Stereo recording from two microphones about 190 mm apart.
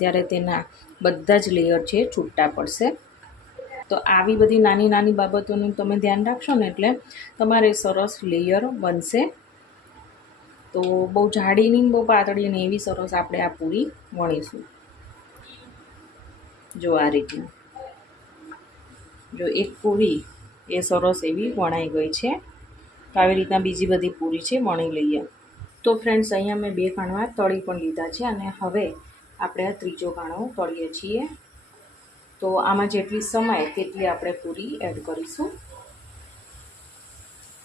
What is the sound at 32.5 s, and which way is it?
Speech, 10° left (ahead or behind).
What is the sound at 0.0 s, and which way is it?
Speech, 50° left (ahead or behind).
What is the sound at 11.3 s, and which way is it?
Speech, 50° left (ahead or behind).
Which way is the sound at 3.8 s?
50° left (ahead or behind).